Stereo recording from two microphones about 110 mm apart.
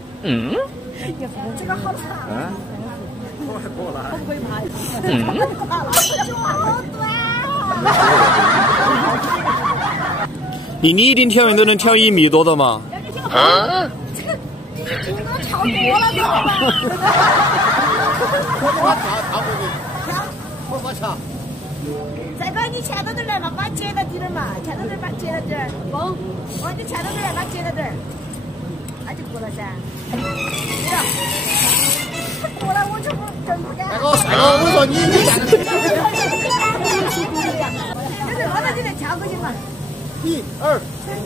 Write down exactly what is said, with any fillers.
嗯，这个好长。嗯，过来过来。会不会爬？嗯，好短啊！你你一定跳远都能跳一米多的吗？啊？这个顶多超多了，怎么办？我跳，跳回去。跳，我我跳。再把你牵到这儿来嘛，把接到这儿嘛，牵到这儿，把接到这儿。哦，我就牵到这儿来，把接到这儿。 那就过了噻，过来我就不真不干。大哥，大哥，我说你你干的。就是我在这边跳过去嘛。一二。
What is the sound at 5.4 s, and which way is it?
Speech, 20° left (ahead or behind).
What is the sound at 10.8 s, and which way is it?
A man's voice, 55° left (ahead or behind).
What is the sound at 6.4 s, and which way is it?
Speech, 30° left (ahead or behind).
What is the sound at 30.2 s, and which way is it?
Speech, centre (ahead or behind).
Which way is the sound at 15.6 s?
Centre (ahead or behind).